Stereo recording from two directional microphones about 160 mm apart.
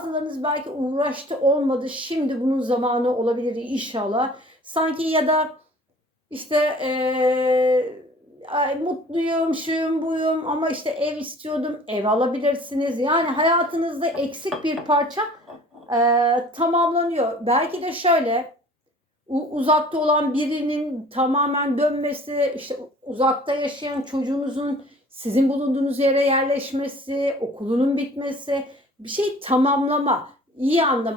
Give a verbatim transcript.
Bazılarınız belki uğraştı, olmadı. Şimdi bunun zamanı olabilir inşallah. Sanki ya da işte ee, ay, mutluyum, şuyum, buyum ama işte ev istiyordum. Ev alabilirsiniz. Yani hayatınızda eksik bir parça ee, tamamlanıyor. Belki de şöyle uzakta olan birinin tamamen dönmesi, işte uzakta yaşayan çocuğunuzun sizin bulunduğunuz yere yerleşmesi, okulunun bitmesi, bir şey tamamlama, iyi anlamda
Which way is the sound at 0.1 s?
30° right (ahead or behind).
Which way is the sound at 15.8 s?
25° right (ahead or behind).